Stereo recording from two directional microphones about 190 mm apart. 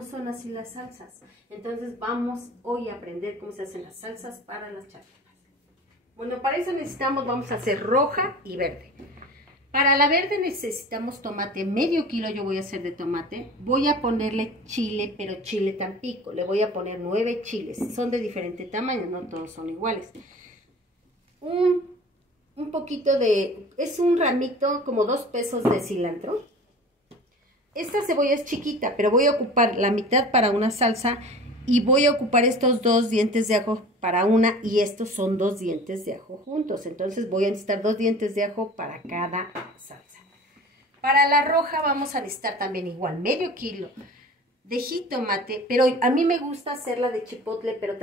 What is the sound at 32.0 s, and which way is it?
Speech, 40° right (ahead or behind).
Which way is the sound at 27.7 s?
45° right (ahead or behind).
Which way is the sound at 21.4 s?
30° right (ahead or behind).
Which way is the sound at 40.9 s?
55° right (ahead or behind).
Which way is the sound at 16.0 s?
35° right (ahead or behind).